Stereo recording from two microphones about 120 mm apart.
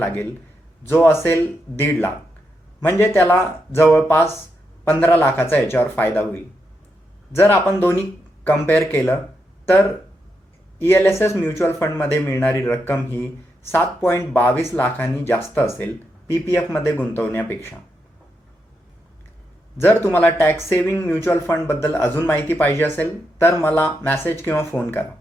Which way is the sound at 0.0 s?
15° left (ahead or behind).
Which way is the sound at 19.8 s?
15° left (ahead or behind).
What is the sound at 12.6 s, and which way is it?
Speech, 15° left (ahead or behind).